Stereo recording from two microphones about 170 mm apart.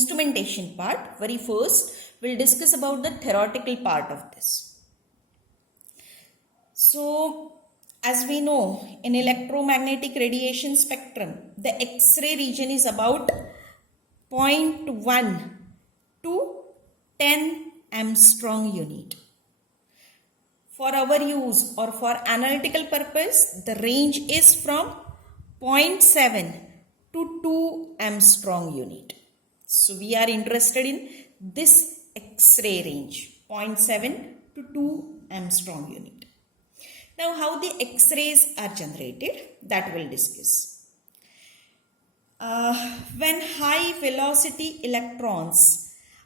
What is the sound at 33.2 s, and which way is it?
A woman's voice, 45° right (ahead or behind).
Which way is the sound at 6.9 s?
35° right (ahead or behind).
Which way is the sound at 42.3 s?
45° right (ahead or behind).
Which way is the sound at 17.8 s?
40° right (ahead or behind).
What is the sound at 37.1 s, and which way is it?
A woman's voice, 40° right (ahead or behind).